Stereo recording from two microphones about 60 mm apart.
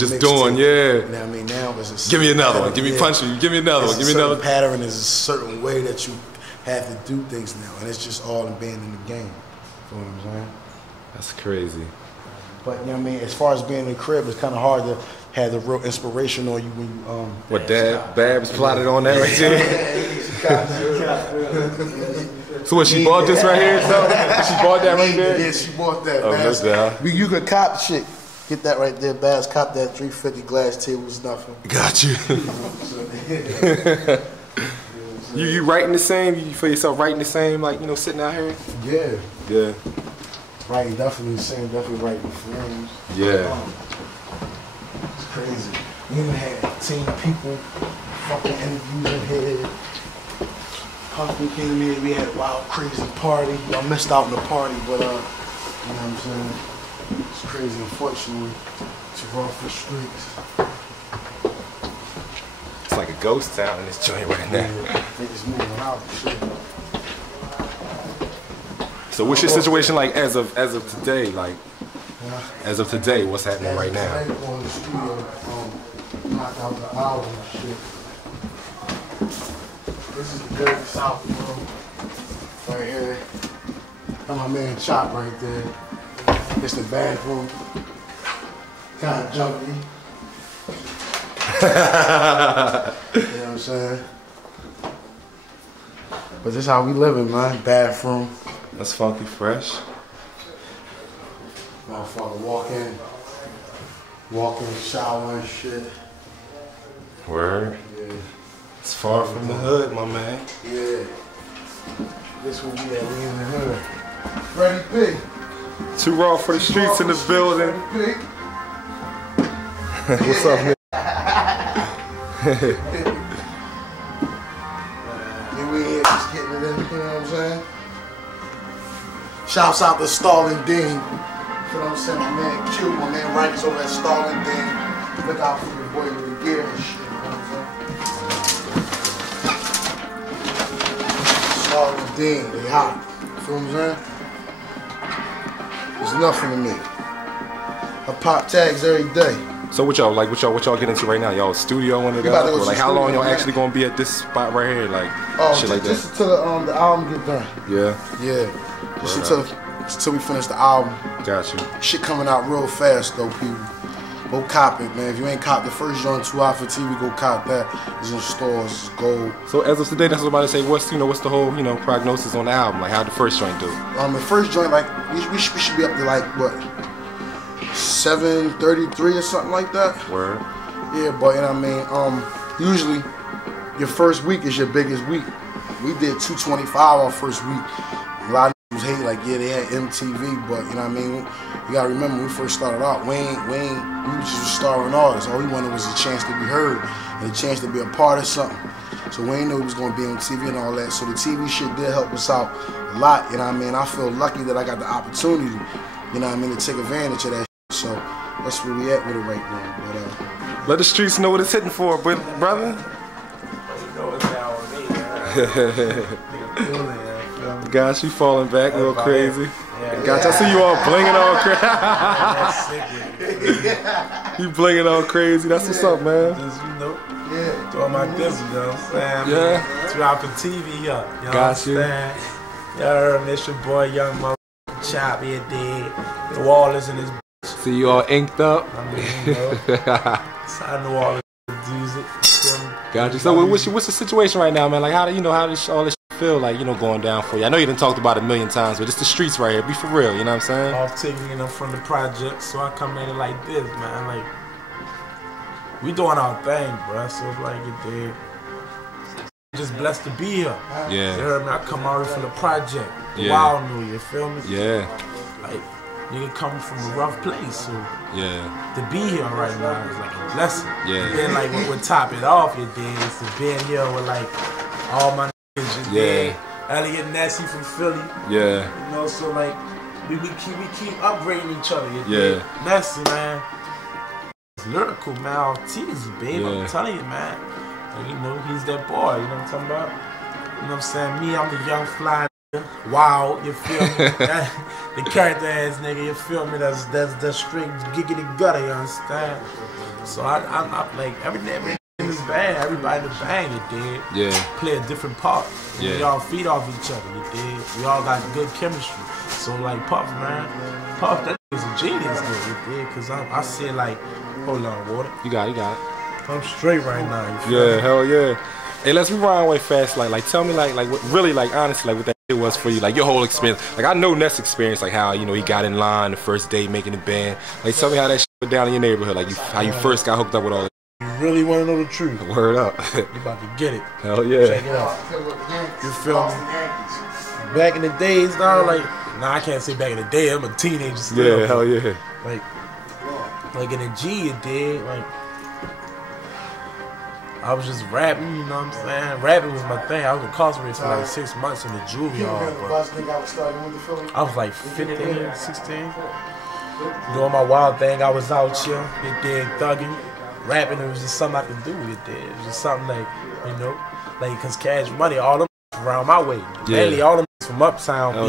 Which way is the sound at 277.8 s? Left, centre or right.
Left.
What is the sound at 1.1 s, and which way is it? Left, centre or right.
Speech, centre.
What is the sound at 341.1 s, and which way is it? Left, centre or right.
Speech, centre.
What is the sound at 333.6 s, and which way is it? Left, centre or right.
Speech, centre.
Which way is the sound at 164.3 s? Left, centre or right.
Centre.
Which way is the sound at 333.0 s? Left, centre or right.
Right.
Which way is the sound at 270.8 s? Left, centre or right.
Centre.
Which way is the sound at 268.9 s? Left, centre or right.
Centre.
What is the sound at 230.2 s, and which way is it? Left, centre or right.
Speech, centre.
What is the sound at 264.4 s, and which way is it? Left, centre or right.
Speech, centre.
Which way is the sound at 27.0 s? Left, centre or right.
Left.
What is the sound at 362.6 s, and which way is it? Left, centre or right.
Speech, centre.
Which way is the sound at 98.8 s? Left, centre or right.
Centre.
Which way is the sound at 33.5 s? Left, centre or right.
Right.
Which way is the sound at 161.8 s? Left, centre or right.
Centre.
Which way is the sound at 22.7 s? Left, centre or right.
Centre.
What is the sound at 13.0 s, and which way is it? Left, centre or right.
Speech, centre.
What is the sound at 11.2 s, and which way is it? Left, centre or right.
A man's voice, right.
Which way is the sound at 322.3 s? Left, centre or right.
Right.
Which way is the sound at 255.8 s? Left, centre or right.
Centre.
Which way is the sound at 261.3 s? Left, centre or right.
Centre.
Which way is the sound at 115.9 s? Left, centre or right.
Right.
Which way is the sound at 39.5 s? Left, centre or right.
Right.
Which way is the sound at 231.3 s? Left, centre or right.
Centre.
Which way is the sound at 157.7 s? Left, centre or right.
Centre.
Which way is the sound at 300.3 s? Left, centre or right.
Centre.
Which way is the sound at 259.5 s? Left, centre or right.
Centre.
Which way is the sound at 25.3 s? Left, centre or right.
Left.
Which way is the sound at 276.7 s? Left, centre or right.
Left.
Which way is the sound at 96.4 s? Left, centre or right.
Centre.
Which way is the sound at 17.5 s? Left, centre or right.
Right.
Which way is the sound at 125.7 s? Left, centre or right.
Centre.